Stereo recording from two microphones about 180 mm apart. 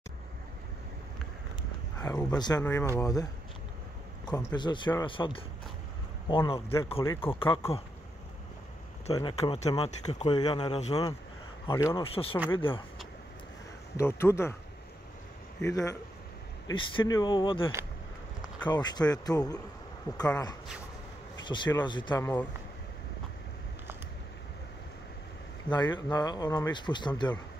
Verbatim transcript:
Evo u bazenu ima vode. Kompenzacija sad ono gde, koliko, kako. To je neka matematika koju ja ne razumem. Ali ono što sam video, da od tuda ide isti nivo vode kao što je tu u kanal, što silazi tamo na, na onom ispustnom delu.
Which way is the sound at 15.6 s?
15° left (ahead or behind).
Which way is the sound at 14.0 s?
15° left (ahead or behind).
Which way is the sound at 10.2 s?
25° left (ahead or behind).